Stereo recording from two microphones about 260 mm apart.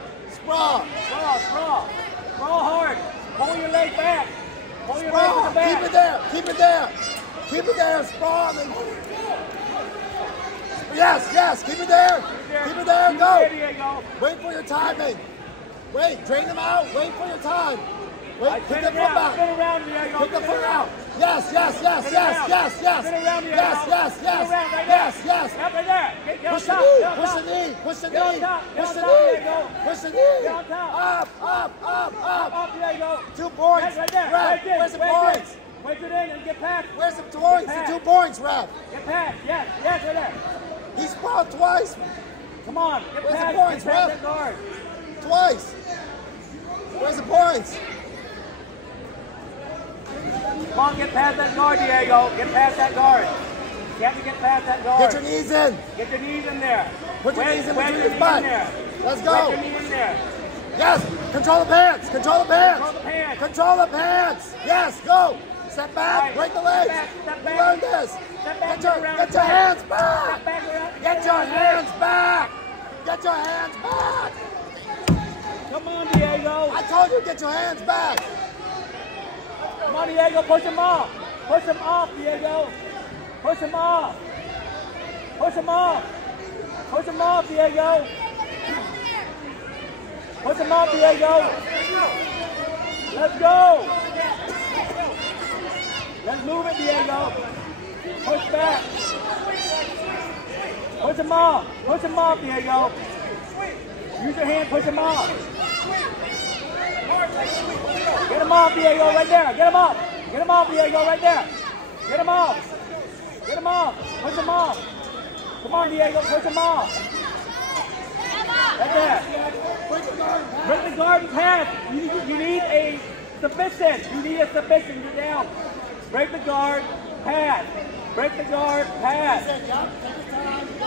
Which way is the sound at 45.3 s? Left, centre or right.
Centre.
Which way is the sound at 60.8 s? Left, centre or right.
Centre.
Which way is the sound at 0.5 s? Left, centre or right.
Centre.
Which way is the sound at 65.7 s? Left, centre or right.
Centre.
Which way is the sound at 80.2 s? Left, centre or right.
Centre.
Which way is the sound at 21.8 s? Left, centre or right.
Centre.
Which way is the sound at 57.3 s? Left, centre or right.
Centre.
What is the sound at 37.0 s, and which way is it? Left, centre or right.
Speech, centre.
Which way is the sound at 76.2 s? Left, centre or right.
Centre.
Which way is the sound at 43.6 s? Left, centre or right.
Centre.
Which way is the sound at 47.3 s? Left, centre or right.
Centre.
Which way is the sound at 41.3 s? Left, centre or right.
Centre.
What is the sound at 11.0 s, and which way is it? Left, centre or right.
A man's voice, centre.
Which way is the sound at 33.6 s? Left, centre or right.
Left.